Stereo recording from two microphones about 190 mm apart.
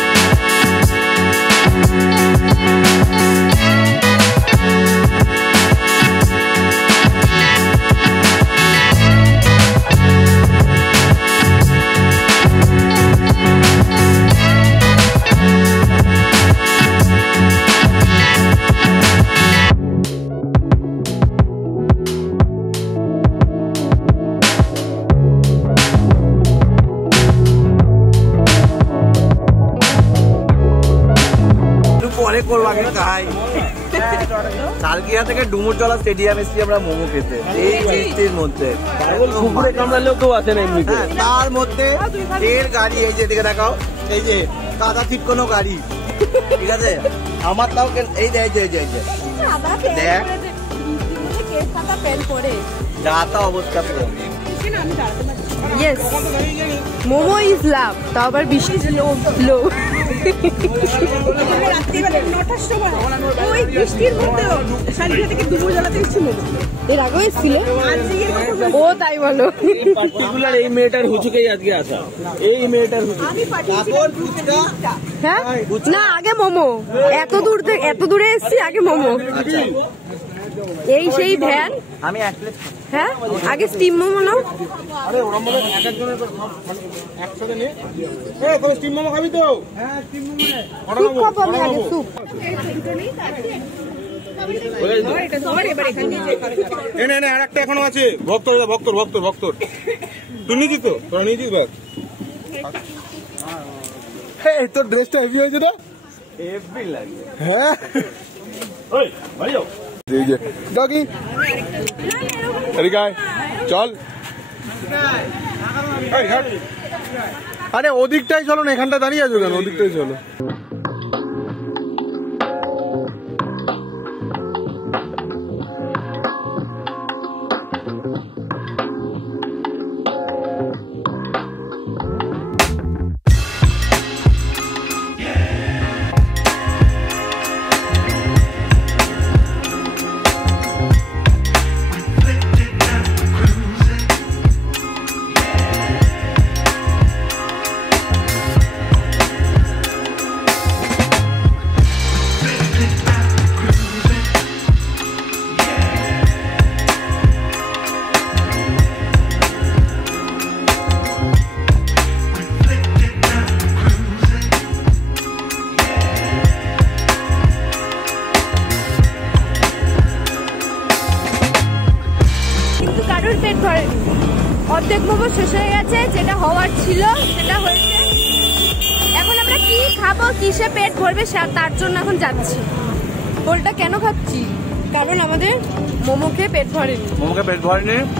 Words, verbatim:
সালকিয়া থেকে ডুমুরজলা স্টেডিয়াম এসেছি আমরা মোমো খেতে এই বৃষ্টির মধ্যে। তার মধ্যে এর গাড়ি এই যে দিকে দেখাও, এই যে কাদা চিটকোনো গাড়ি, ঠিক আছে আমার তাও এই যে এই যে দেখ যা তা অবস্থা। মোমো ইজ লাভ, তাও আবার বৃষ্টি লো ও তাই বলো। এই মেয়েটার হুচুকেই আজকে আসা, এই মেয়েটার হ্যাঁ না আগে মোমো, এত দূর থেকে এত দূরে এসছি আগে মোমো। এই সেই ভ্যান আমি হ্যাঁ আগে স্টিম মোমো নাও। আরে ওরম বলে এক একজনের একসাথে নে। এই তো স্টিম মোমো খাবি তো? হ্যাঁ স্টিম মোমো সুপ খাবো আমি আগে সুপ। এটা সবার এবারে এখান দিয়ে এই না না আরেকটা এখনো আছে ভক্তর ভক্তর ভক্তর ভক্তর তুই নিবি তো? তোরা নিয়ে দিস ব্যাগ। এই তোর ড্রেসটা হেভি হয়েছে না? হেভি লাগে হ্যাঁ। ওই ভাইও ডগি চল, আরে ওদিকটাই চলো না, এখানটা দাঁড়িয়ে আছো কেন? ওদিকটাই চলো। অর্ধেক মোমো শেষ হয়ে গেছে, যেটা হওয়ার ছিল সেটা হয়েছে। এখন আমরা কি খাবো, কিসে পেট ভরবে তার জন্য এখন যাচ্ছি। কোলটা কেন খাচ্ছি? কারণ আমাদের মোমো খেয়ে পেট ভরেনি। মোমো খেয়ে পেট ভরেনি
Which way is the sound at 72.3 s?
20° right (ahead or behind).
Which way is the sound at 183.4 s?
25° right (ahead or behind).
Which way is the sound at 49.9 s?
Centre (ahead or behind).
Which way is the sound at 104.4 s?
10° left (ahead or behind).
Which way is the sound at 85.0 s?
15° right (ahead or behind).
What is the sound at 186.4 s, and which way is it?
Speech, 20° right (ahead or behind).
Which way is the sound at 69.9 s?
25° right (ahead or behind).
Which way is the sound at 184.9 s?
40° right (ahead or behind).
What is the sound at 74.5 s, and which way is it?
Speech, 60° right (ahead or behind).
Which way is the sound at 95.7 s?
65° right (ahead or behind).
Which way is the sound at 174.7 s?
Centre (ahead or behind).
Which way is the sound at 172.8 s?
Centre (ahead or behind).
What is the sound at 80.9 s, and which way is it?
Speech, 5° left (ahead or behind).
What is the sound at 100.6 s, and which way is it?
Speech, 40° right (ahead or behind).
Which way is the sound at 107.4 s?
20° left (ahead or behind).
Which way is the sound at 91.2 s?
15° right (ahead or behind).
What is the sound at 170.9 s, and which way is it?
Drum, centre (ahead or behind).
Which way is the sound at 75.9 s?
25° right (ahead or behind).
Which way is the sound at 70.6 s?
15° right (ahead or behind).